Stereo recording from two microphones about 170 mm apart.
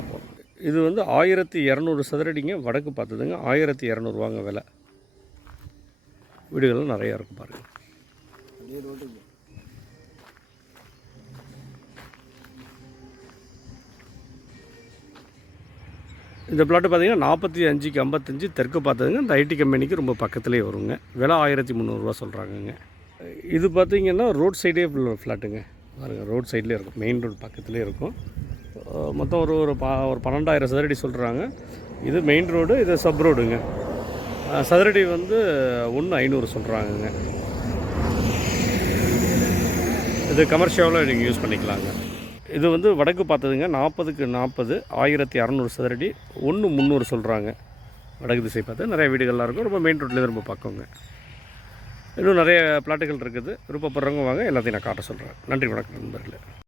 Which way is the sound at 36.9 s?
65° left (ahead or behind).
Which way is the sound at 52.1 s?
Centre (ahead or behind).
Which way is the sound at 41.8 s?
30° right (ahead or behind).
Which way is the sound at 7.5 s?
10° left (ahead or behind).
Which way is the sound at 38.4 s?
65° right (ahead or behind).